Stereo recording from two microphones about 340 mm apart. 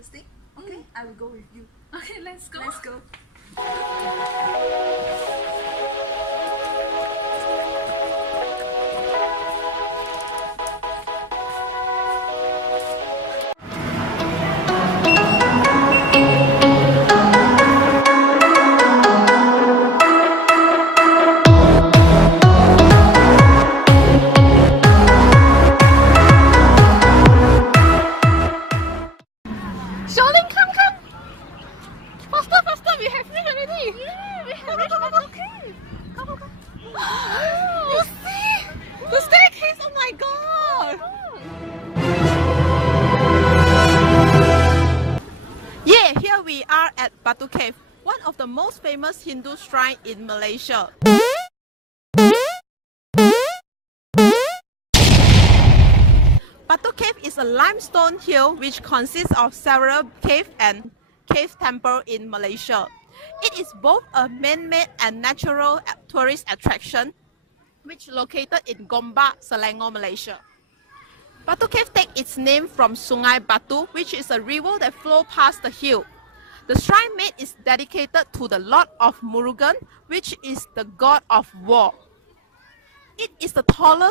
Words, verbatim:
Stick? Okay, mm. I will go with you. Okay, let's go. Let's go. We are at Batu Cave, one of the most famous Hindu shrines in Malaysia. Batu Cave is a limestone hill which consists of several caves and cave temples in Malaysia. It is both a man-made and natural tourist attraction, which is located in Gombak, Selangor, Malaysia. Batu Cave takes its name from Sungai Batu, which is a river that flows past the hill. The shrine made is dedicated to the Lord of Murugan, which is the god of war. It is the tallest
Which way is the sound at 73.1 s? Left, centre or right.
Right.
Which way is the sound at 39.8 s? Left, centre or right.
Centre.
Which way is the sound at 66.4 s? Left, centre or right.
Right.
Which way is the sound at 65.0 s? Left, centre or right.
Right.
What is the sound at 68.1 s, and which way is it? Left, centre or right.
Speech, right.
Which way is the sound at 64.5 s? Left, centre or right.
Right.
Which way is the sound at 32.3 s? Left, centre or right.
Centre.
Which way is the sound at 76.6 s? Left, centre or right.
Right.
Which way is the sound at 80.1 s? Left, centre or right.
Right.